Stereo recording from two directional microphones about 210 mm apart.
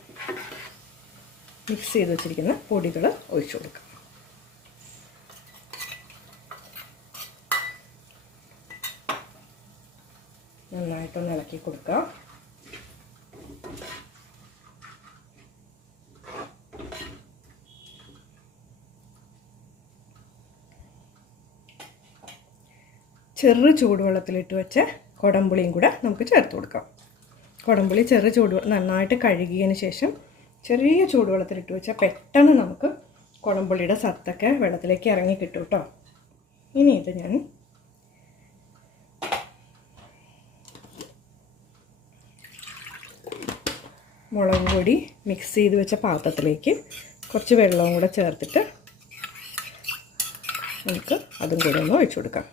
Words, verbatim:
Mix ചെയ്ത് വെച്ചിരിക്കുന്ന പൊടികൾ ഒഴിച്ചു കൊടുക്കാം. നന്നായിട്ടൊന്ന് ഇളക്കി കൊടുക്കാം. ചെറു ചൂടുവെള്ളത്തിലിട്ട് വെച്ച കുടംപുളിയും കൂടെ നമുക്ക് ചേർത്ത് കൊടുക്കാം. കുടംപുളി ചെറു ചൂട് നന്നായിട്ട് കഴുകിയതിന് ശേഷം ചെറിയ ചൂടുവെള്ളത്തിലിട്ട് വെച്ചാൽ പെട്ടെന്ന് നമുക്ക് കുടംപുളിയുടെ സത്തൊക്കെ വെള്ളത്തിലേക്ക് ഇറങ്ങി കിട്ടും കേട്ടോ. ഇനി ഇത് ഞാൻ മുളക് പൊടി മിക്സ് ചെയ്ത് വെച്ച പാത്രത്തിലേക്ക് കുറച്ച് വെള്ളവും കൂടെ ചേർത്തിട്ട് നമുക്ക് അതും കൂടെ ഒന്ന് ഒഴിച്ചു കൊടുക്കാം.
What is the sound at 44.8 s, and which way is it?
Speech, 40° left (ahead or behind).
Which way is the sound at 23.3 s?
40° left (ahead or behind).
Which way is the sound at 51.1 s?
35° left (ahead or behind).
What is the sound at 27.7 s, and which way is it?
Speech, 45° left (ahead or behind).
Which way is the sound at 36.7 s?
50° left (ahead or behind).